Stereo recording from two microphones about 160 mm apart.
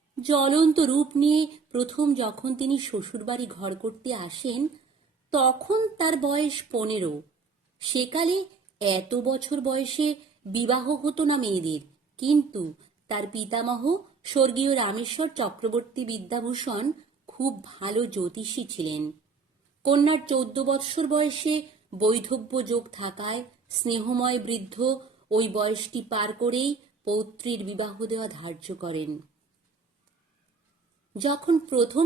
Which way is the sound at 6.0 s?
30° right (ahead or behind).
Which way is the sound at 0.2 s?
30° right (ahead or behind).